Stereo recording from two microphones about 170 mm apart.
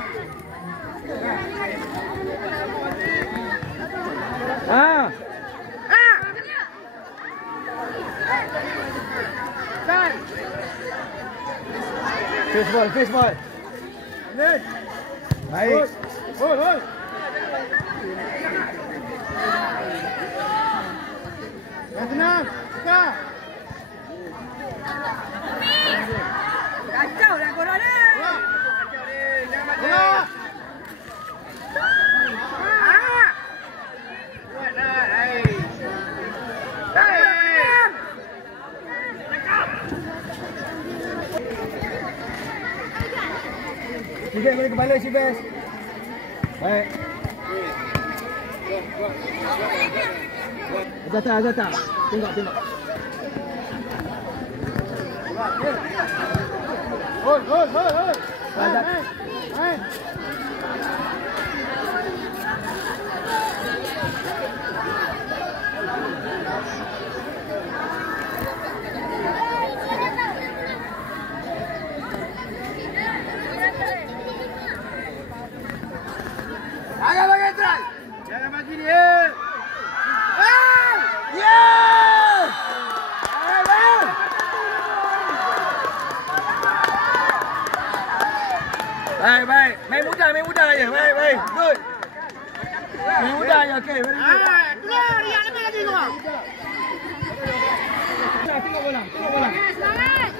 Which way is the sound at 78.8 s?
70° right (ahead or behind).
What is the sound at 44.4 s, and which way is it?
A man's voice, 50° left (ahead or behind).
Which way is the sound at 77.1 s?
75° right (ahead or behind).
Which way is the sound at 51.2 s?
20° left (ahead or behind).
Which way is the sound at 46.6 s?
40° left (ahead or behind).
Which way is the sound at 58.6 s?
20° left (ahead or behind).